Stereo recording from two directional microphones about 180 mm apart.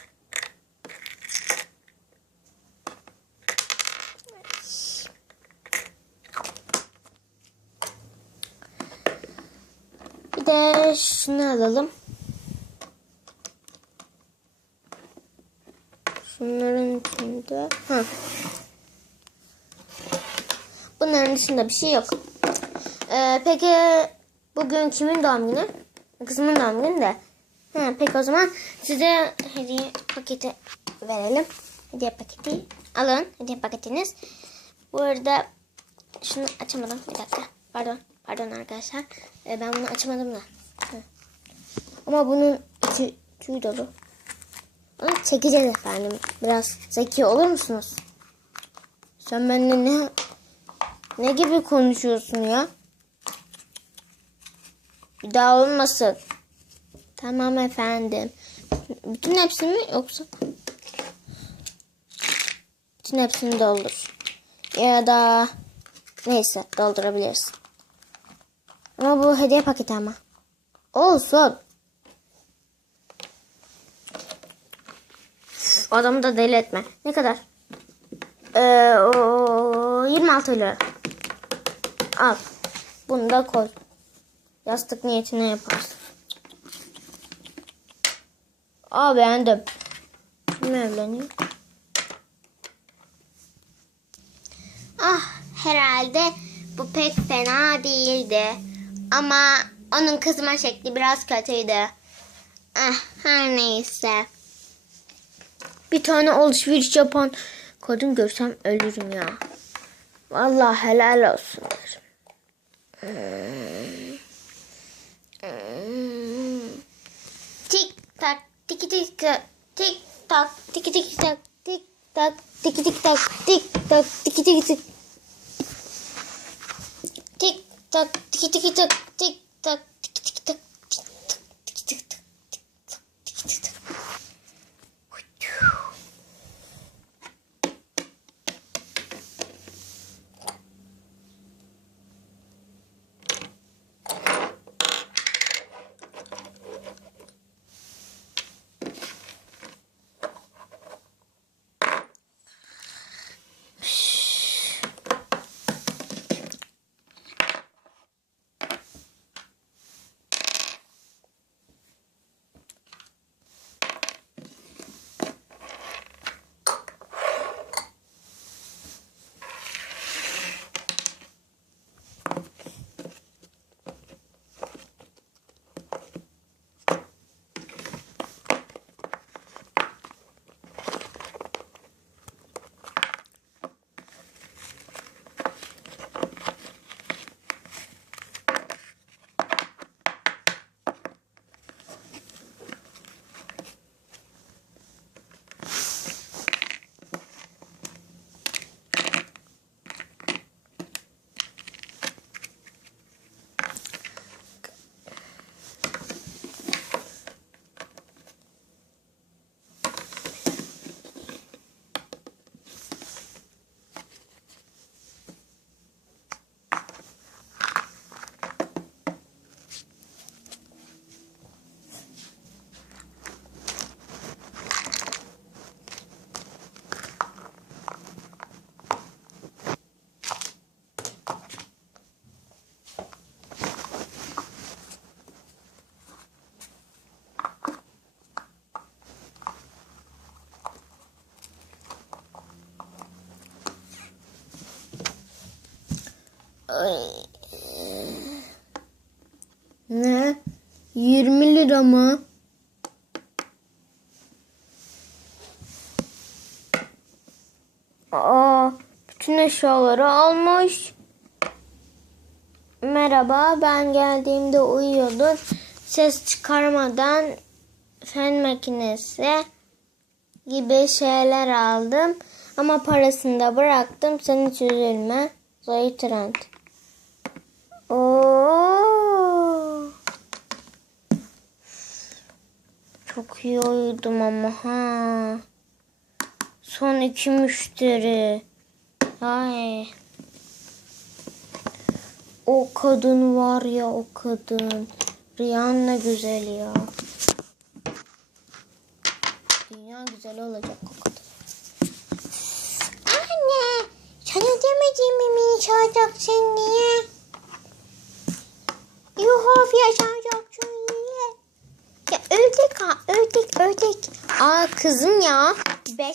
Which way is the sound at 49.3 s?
15° left (ahead or behind).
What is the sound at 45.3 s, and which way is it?
Speech, 20° left (ahead or behind).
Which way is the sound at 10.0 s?
20° left (ahead or behind).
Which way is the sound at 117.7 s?
10° right (ahead or behind).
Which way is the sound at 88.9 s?
5° left (ahead or behind).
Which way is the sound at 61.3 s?
30° left (ahead or behind).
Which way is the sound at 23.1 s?
25° left (ahead or behind).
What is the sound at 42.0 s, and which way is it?
Child singing, 15° left (ahead or behind).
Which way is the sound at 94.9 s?
10° right (ahead or behind).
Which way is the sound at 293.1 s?
50° right (ahead or behind).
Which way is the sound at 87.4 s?
5° left (ahead or behind).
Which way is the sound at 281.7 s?
10° left (ahead or behind).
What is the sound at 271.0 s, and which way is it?
A woman's voice, 10° left (ahead or behind).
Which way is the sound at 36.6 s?
5° left (ahead or behind).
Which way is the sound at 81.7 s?
35° left (ahead or behind).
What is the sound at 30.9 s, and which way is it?
A woman's voice, 20° left (ahead or behind).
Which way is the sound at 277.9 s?
15° left (ahead or behind).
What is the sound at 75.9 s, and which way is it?
Speech, 5° left (ahead or behind).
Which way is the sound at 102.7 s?
20° right (ahead or behind).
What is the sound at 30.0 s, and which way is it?
Speech, 5° left (ahead or behind).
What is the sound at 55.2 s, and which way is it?
Speech, 10° left (ahead or behind).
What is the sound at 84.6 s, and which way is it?
Speech, 15° left (ahead or behind).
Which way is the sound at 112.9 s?
10° right (ahead or behind).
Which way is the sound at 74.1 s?
20° left (ahead or behind).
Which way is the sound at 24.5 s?
5° left (ahead or behind).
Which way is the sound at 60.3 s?
40° left (ahead or behind).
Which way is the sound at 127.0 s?
25° right (ahead or behind).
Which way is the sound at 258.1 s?
15° left (ahead or behind).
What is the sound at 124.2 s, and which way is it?
Speech, 50° left (ahead or behind).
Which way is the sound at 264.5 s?
10° left (ahead or behind).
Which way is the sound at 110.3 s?
10° right (ahead or behind).